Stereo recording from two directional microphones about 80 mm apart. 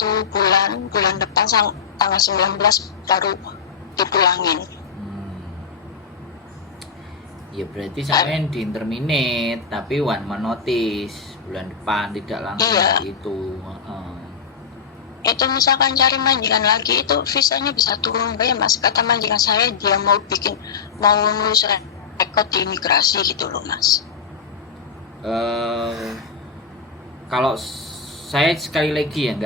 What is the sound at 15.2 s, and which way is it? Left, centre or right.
Speech, left.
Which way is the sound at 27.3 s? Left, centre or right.
Centre.